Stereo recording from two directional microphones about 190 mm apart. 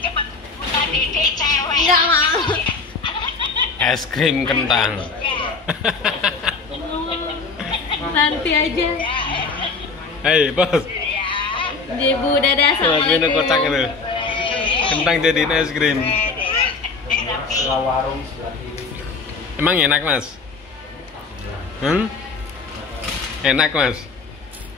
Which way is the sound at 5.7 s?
5° right (ahead or behind).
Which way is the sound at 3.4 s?
Centre (ahead or behind).